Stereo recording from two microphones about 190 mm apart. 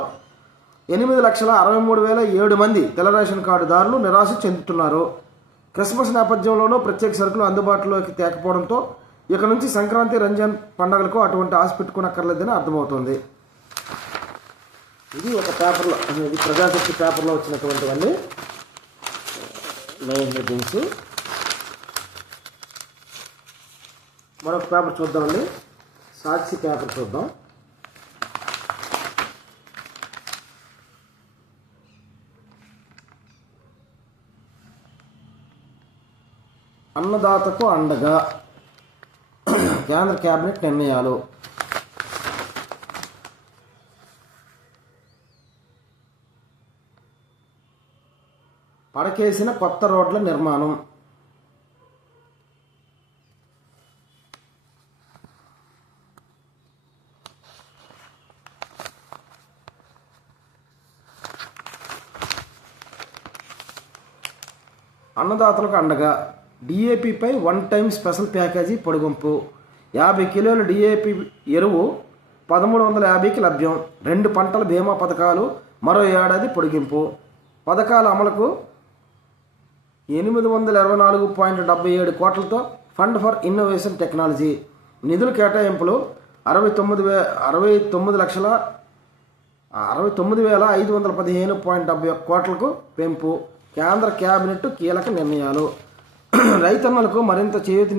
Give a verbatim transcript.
ఎనిమిది లక్షల అరవై మూడు వేల ఏడు మంది తెల్ల రేషన్ కార్డుదారులు నిరాశ చెందుతున్నారు. క్రిస్మస్ నేపథ్యంలోనూ ప్రత్యేక సరుకులు అందుబాటులోకి తేకపోవడంతో ఇక నుంచి సంక్రాంతి, రంజాన్ పండుగలకు అటువంటి ఆశ పెట్టుకునక్కర్లేదని అర్థమవుతుంది. ఇది ఒక పేపర్లో, ఇది ప్రజాశక్తి పేపర్లో వచ్చినటువంటివన్నీ మెయిన్ హెడ్డింగ్స్. మరొక పేపర్ చూద్దామండి, సాక్షి పేపర్ చూద్దాం. అన్నదాతకు అండగా కేంద్ర కేబినెట్ నిర్ణయాలు. పడకేసిన కొత్త రోడ్ల నిర్మాణం. అన్నదాతలకు అండగా డిఏపిపై వన్ టైం స్పెషల్ ప్యాకేజీ పొడిగింపు. యాభై కిలోల డిఏపి ఎరువు పదమూడు వందల యాభైకి లభ్యం. రెండు పంటల బీమా పథకాలు మరో ఏడాది పొడిగింపు. పథకాల అమలుకు ఎనిమిది వందల ఇరవై నాలుగు పాయింట్ డెబ్బై ఏడు కోట్లతో ఫండ్ ఫర్ ఇన్నోవేషన్ టెక్నాలజీ నిధుల కేటాయింపులు అరవై తొమ్మిది వే అరవై తొమ్మిది లక్షల అరవై తొమ్మిది వేల ఐదు వందల పదిహేను పాయింట్ డెబ్బై ఒక్క కోట్లకు పెంపు. కేంద్ర కేబినెట్ కీలక నిర్ణయాలు. రైతన్నలకు మరింత చేయూతి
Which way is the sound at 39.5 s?
25° left (ahead or behind).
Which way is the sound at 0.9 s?
20° left (ahead or behind).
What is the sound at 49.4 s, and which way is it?
Speech, 25° left (ahead or behind).